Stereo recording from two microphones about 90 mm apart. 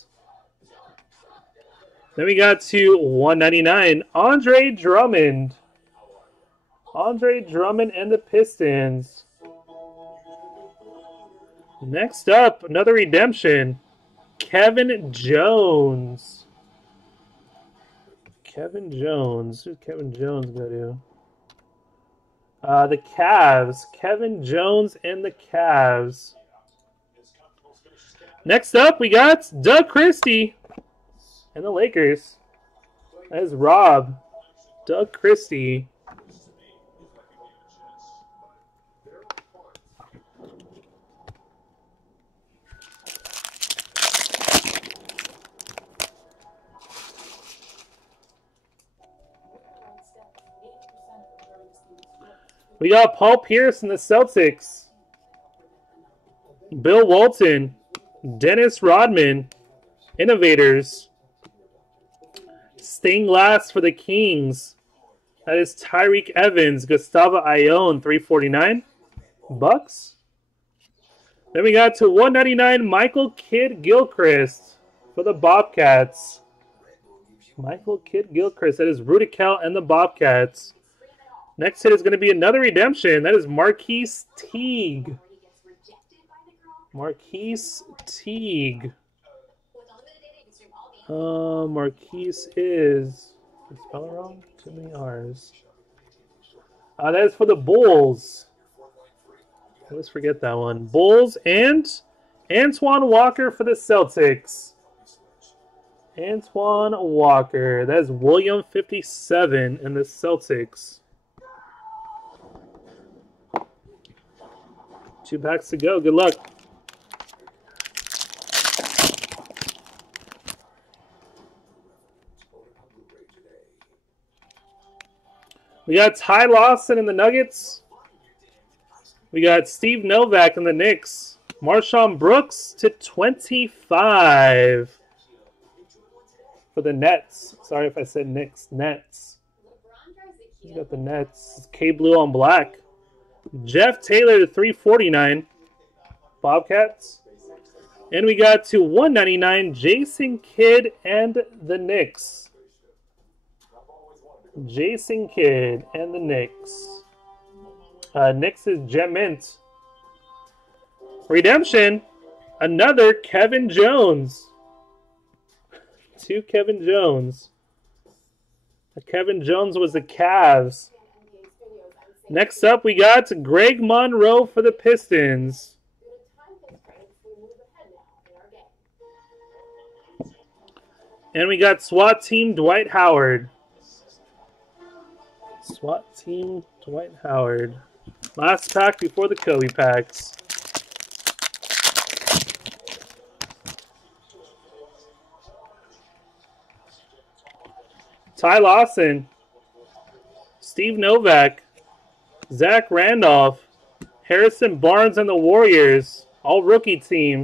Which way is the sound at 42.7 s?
20° right (ahead or behind).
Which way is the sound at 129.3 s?
Centre (ahead or behind).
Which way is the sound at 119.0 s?
5° right (ahead or behind).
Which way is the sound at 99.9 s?
5° right (ahead or behind).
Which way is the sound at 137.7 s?
10° left (ahead or behind).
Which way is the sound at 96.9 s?
15° right (ahead or behind).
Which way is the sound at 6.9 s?
5° right (ahead or behind).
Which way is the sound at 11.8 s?
Centre (ahead or behind).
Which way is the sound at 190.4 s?
10° right (ahead or behind).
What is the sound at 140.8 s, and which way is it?
Speech, 15° left (ahead or behind).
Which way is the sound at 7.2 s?
20° right (ahead or behind).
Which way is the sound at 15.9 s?
5° left (ahead or behind).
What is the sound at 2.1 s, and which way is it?
A man's voice, centre (ahead or behind).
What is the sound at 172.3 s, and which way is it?
Speech, centre (ahead or behind).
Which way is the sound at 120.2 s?
15° right (ahead or behind).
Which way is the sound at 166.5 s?
15° left (ahead or behind).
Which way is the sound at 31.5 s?
15° right (ahead or behind).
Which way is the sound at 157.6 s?
Centre (ahead or behind).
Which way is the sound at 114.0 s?
5° left (ahead or behind).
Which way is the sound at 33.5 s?
5° right (ahead or behind).